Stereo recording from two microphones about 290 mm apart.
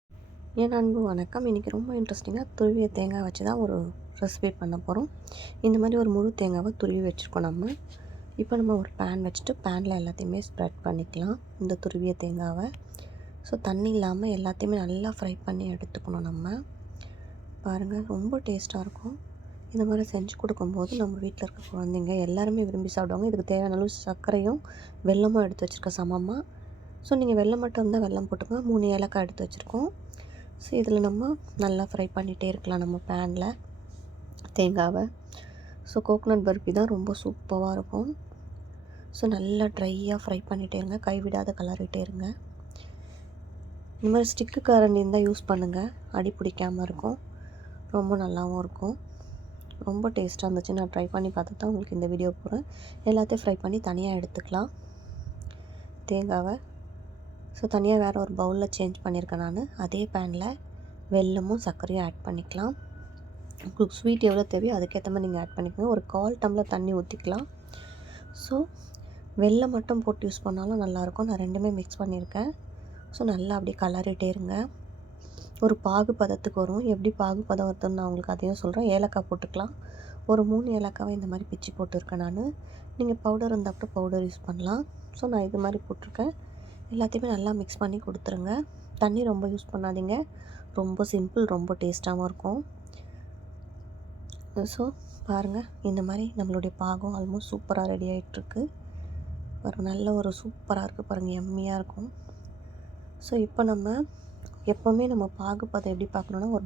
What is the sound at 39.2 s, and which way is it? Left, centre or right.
Speech, centre.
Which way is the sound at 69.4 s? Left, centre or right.
Centre.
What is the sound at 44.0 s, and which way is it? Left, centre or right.
A woman's voice, centre.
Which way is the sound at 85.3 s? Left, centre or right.
Centre.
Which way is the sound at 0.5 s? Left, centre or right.
Centre.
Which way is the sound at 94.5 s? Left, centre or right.
Centre.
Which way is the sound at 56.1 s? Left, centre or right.
Centre.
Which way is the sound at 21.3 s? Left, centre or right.
Centre.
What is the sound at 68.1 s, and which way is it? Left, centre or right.
Music, centre.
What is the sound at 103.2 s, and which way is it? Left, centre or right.
A woman's voice, centre.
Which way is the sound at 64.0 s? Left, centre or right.
Centre.